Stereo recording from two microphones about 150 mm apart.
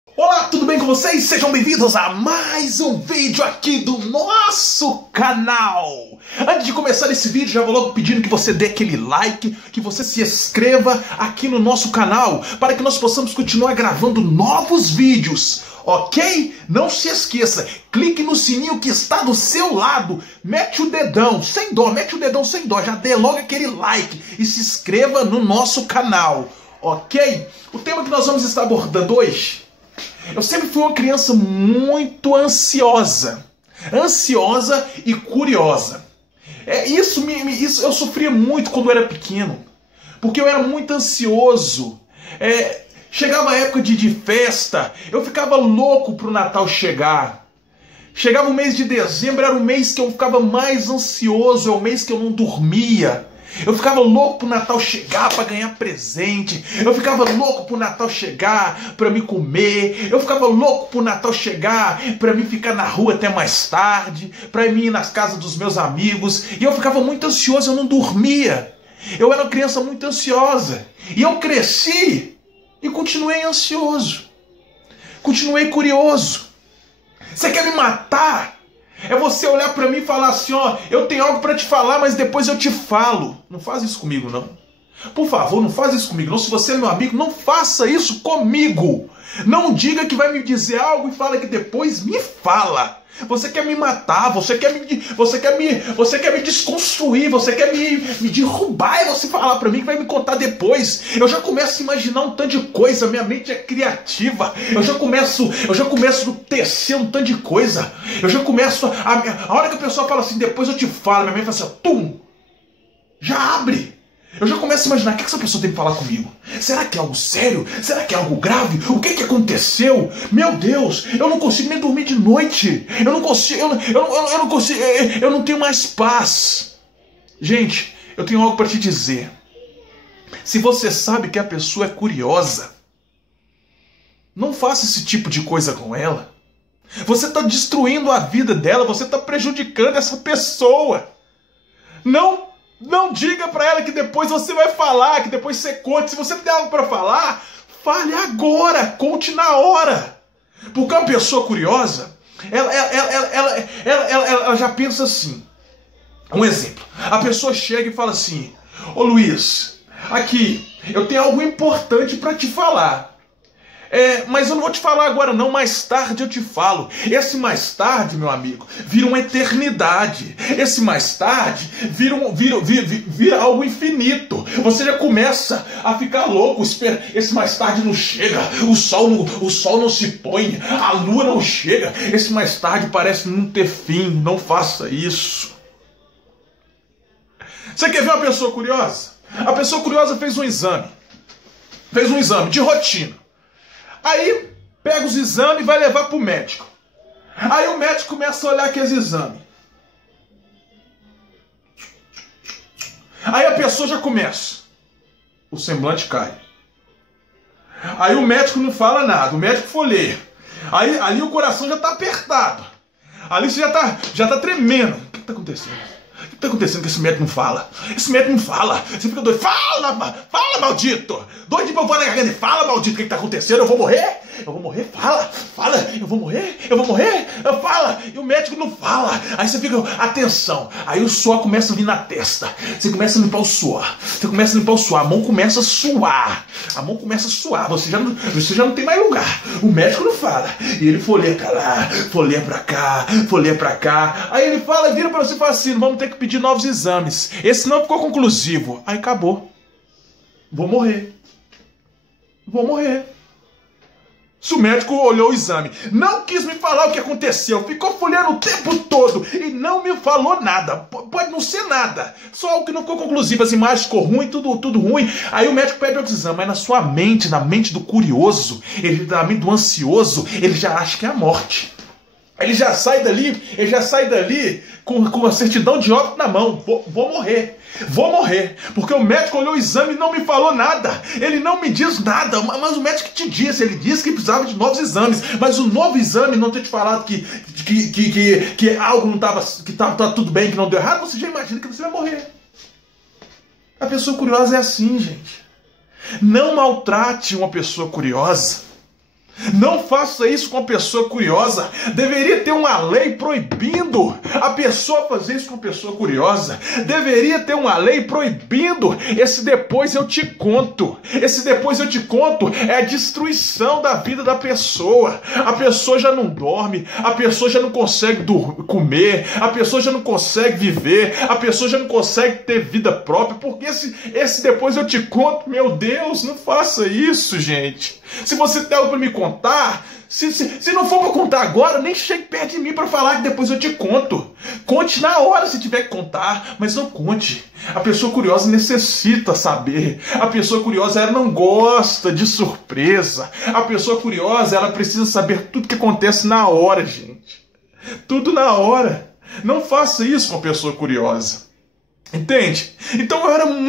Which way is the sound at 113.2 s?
10° right (ahead or behind).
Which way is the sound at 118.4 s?
5° right (ahead or behind).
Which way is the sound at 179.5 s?
10° right (ahead or behind).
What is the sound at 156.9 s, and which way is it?
Speech, centre (ahead or behind).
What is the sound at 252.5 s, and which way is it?
Speech, 10° right (ahead or behind).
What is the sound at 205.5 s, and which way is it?
A man's voice, 5° right (ahead or behind).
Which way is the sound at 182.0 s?
15° right (ahead or behind).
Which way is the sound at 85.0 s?
10° right (ahead or behind).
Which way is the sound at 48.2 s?
5° right (ahead or behind).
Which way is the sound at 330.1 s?
10° right (ahead or behind).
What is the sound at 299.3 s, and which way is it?
Speech, centre (ahead or behind).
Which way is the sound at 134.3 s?
5° right (ahead or behind).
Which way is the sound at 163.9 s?
5° right (ahead or behind).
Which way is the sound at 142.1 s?
5° right (ahead or behind).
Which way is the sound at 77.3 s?
10° right (ahead or behind).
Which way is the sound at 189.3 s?
10° right (ahead or behind).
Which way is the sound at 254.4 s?
5° right (ahead or behind).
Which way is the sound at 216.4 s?
5° right (ahead or behind).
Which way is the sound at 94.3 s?
5° left (ahead or behind).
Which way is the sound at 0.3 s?
10° right (ahead or behind).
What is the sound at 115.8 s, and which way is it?
Speech, 10° right (ahead or behind).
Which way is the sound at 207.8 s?
5° right (ahead or behind).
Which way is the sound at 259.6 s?
5° right (ahead or behind).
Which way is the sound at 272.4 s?
20° right (ahead or behind).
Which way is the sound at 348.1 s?
10° right (ahead or behind).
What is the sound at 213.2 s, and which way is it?
A man's voice, 5° right (ahead or behind).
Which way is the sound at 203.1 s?
15° right (ahead or behind).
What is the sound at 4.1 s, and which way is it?
Speech, centre (ahead or behind).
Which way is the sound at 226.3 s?
5° right (ahead or behind).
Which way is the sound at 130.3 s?
Centre (ahead or behind).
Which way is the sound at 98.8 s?
15° right (ahead or behind).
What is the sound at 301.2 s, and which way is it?
Speech, 15° right (ahead or behind).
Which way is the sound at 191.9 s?
10° right (ahead or behind).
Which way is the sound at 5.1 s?
10° right (ahead or behind).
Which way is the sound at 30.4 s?
10° right (ahead or behind).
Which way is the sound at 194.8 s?
10° right (ahead or behind).